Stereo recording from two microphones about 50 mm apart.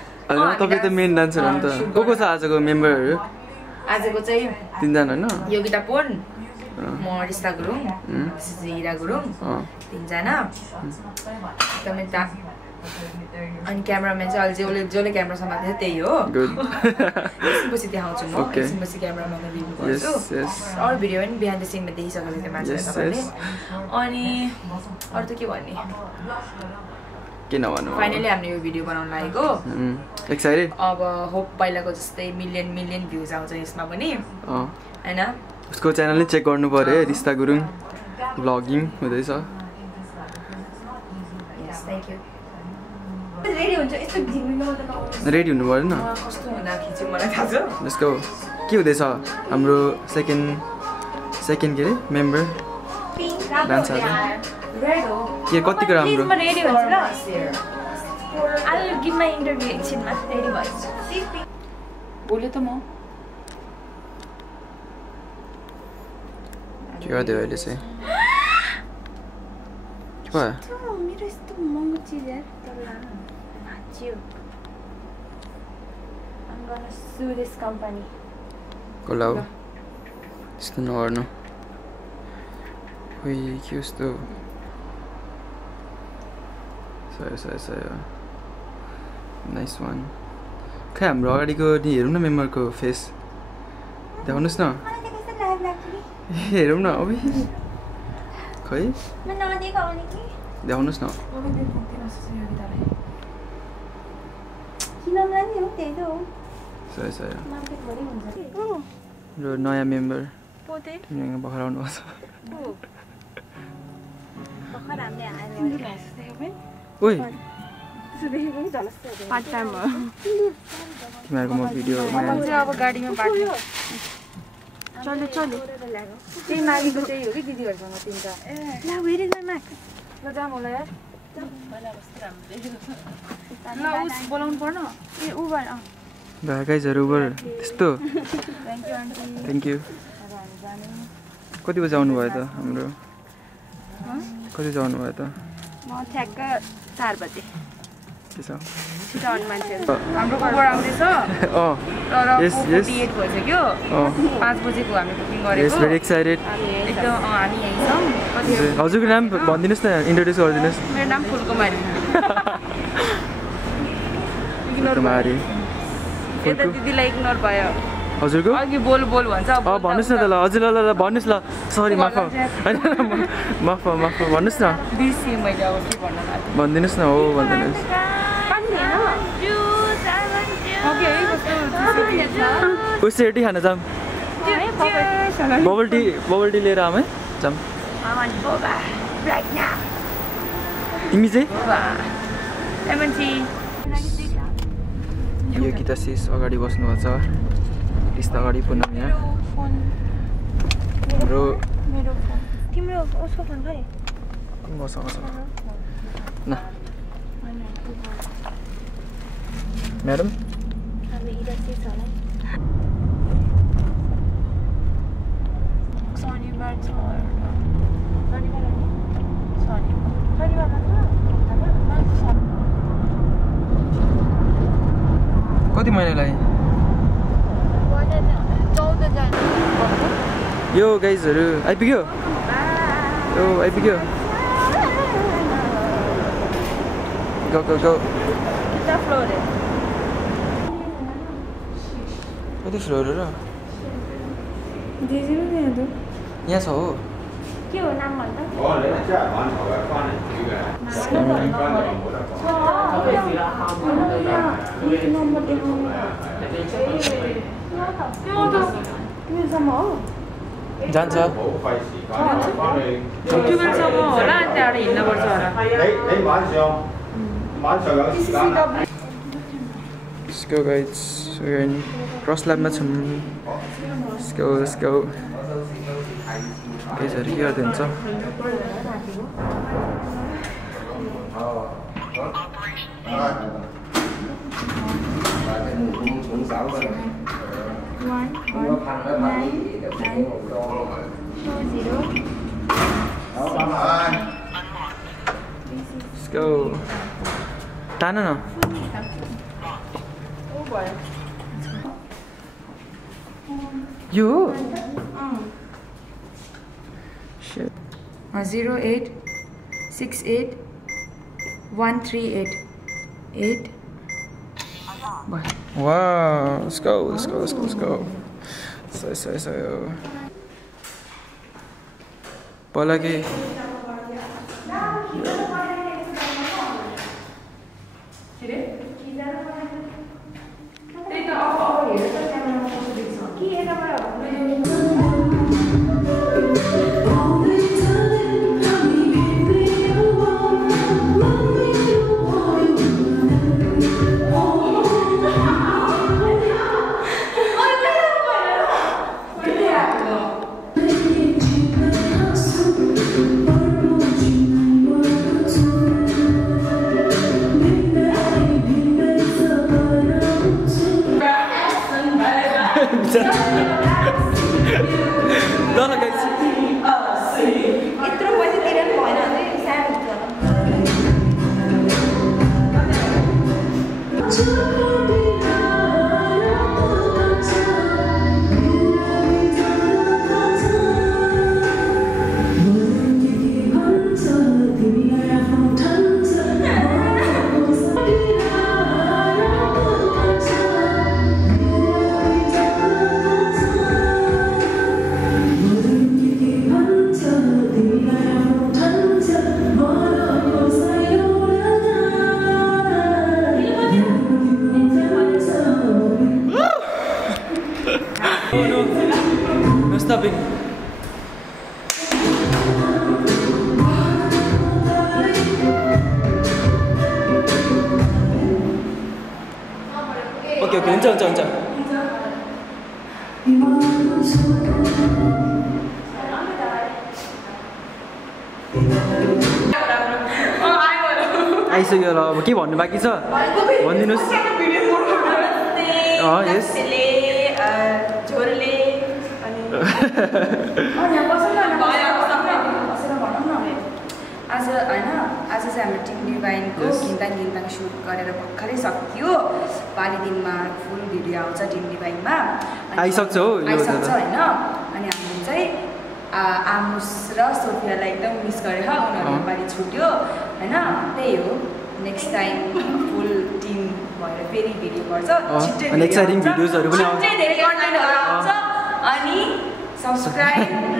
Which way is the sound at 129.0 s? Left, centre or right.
Left.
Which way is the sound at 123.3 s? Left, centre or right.
Left.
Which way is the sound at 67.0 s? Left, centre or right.
Centre.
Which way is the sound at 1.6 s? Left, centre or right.
Centre.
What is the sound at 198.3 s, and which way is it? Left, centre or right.
Speech, right.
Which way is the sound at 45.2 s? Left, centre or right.
Centre.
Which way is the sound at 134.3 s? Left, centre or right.
Right.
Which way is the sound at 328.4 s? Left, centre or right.
Centre.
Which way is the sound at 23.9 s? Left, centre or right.
Centre.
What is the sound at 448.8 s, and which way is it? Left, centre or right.
A woman's voice, centre.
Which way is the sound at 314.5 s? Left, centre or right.
Centre.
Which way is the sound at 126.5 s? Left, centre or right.
Right.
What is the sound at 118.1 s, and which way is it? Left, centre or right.
Speech, left.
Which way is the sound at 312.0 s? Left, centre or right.
Right.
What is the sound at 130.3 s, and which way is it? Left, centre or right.
Speech, right.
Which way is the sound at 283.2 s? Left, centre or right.
Centre.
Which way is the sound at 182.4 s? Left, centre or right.
Right.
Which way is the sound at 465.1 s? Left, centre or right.
Centre.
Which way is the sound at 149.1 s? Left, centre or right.
Right.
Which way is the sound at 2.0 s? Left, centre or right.
Centre.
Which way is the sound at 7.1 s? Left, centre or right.
Centre.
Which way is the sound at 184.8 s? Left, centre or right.
Right.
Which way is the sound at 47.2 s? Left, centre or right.
Centre.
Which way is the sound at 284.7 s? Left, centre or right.
Right.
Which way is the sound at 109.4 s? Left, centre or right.
Right.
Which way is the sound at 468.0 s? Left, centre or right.
Centre.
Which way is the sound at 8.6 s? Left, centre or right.
Centre.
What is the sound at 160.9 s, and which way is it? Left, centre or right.
A woman's voice, centre.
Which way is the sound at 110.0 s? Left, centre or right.
Centre.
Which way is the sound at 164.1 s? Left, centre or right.
Right.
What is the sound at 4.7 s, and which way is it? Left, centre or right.
Speech, centre.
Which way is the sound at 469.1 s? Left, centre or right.
Centre.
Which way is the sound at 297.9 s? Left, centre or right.
Centre.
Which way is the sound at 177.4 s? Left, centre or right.
Left.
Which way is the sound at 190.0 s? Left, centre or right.
Centre.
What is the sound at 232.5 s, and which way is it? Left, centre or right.
Vehicle, right.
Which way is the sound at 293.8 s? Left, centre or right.
Centre.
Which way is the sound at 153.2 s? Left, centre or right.
Centre.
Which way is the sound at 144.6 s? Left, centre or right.
Right.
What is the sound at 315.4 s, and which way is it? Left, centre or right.
Speech, centre.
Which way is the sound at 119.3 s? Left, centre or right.
Right.